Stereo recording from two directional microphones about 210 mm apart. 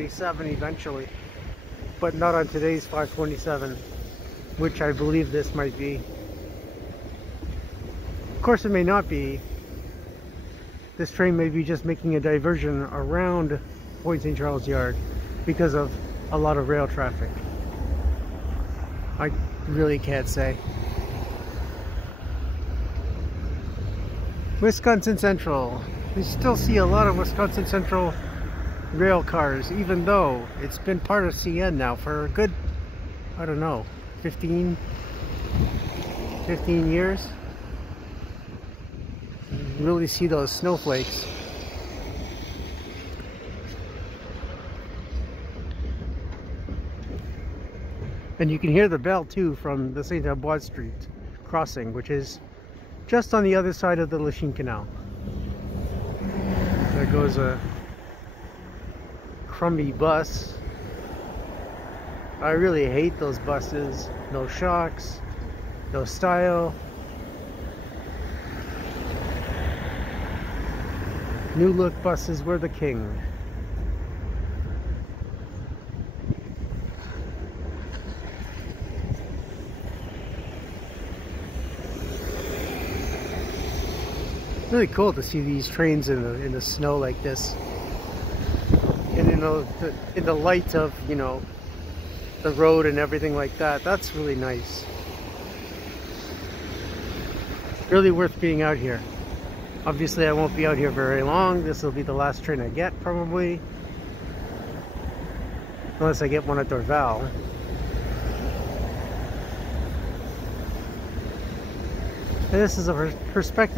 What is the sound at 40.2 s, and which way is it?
Speech, 5° left (ahead or behind).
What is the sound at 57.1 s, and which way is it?
Speech, centre (ahead or behind).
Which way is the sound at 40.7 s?
25° left (ahead or behind).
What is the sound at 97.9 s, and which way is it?
Speech, centre (ahead or behind).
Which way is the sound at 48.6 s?
Centre (ahead or behind).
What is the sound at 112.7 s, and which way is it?
Speech, 15° left (ahead or behind).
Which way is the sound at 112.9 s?
5° left (ahead or behind).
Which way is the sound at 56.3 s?
45° left (ahead or behind).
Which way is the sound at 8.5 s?
Centre (ahead or behind).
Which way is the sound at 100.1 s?
Centre (ahead or behind).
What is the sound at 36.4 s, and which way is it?
Speech, 10° left (ahead or behind).